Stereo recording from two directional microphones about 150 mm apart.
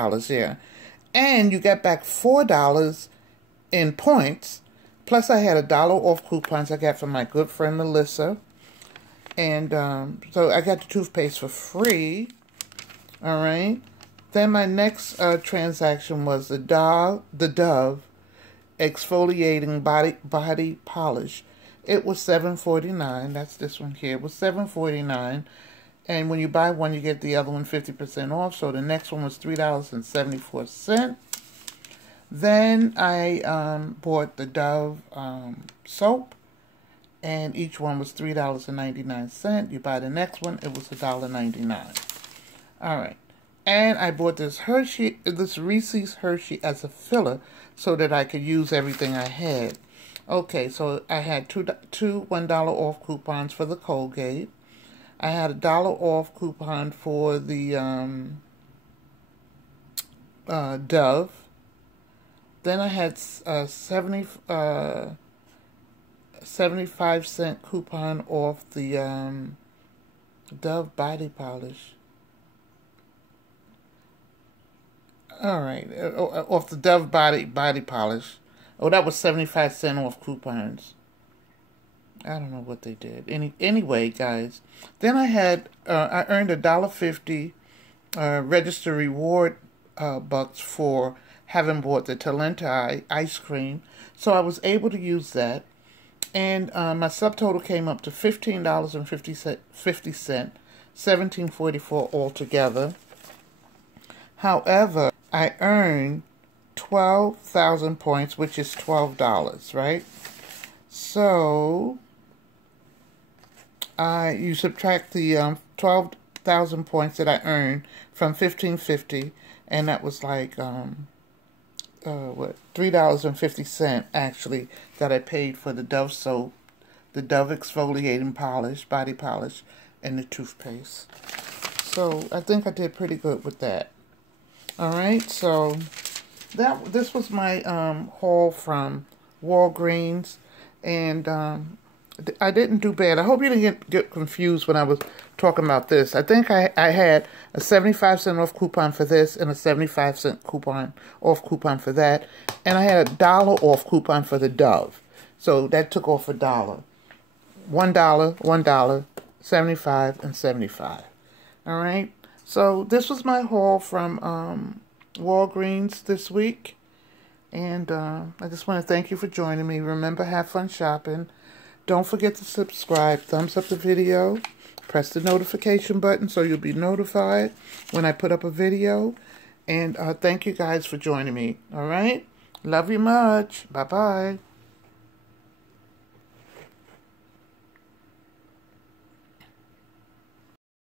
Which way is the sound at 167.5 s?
15° right (ahead or behind).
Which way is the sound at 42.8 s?
15° right (ahead or behind).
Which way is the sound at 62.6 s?
15° right (ahead or behind).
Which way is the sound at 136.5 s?
45° right (ahead or behind).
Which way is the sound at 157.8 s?
10° right (ahead or behind).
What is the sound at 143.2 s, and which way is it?
Speech, 10° right (ahead or behind).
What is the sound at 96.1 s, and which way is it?
Speech, 10° right (ahead or behind).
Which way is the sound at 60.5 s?
5° right (ahead or behind).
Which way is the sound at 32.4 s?
15° right (ahead or behind).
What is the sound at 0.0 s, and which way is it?
Speech, 20° right (ahead or behind).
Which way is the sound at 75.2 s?
5° right (ahead or behind).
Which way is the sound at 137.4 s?
20° right (ahead or behind).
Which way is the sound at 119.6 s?
20° right (ahead or behind).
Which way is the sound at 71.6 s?
15° right (ahead or behind).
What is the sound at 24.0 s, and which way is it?
Speech, 10° right (ahead or behind).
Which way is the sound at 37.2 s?
10° right (ahead or behind).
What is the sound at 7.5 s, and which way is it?
Speech, 20° right (ahead or behind).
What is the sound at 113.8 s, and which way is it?
Speech, 20° right (ahead or behind).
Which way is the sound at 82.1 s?
10° right (ahead or behind).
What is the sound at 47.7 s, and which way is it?
Speech, 15° right (ahead or behind).